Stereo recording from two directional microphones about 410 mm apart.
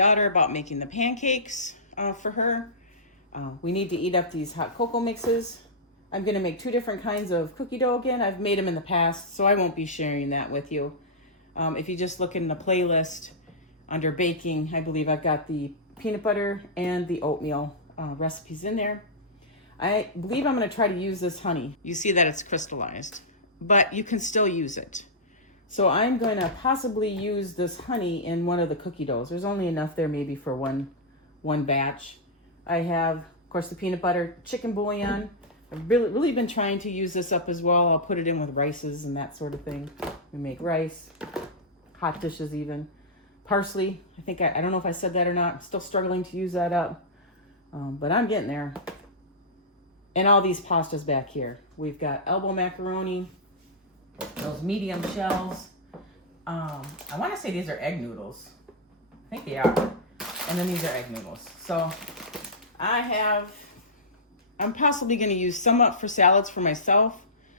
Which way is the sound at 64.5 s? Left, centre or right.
Centre.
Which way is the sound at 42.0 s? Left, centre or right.
Centre.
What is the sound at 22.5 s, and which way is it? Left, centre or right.
Speech, centre.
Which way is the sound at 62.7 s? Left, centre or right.
Centre.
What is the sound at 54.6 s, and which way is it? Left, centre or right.
Speech, centre.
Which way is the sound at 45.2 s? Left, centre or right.
Centre.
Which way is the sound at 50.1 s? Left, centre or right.
Centre.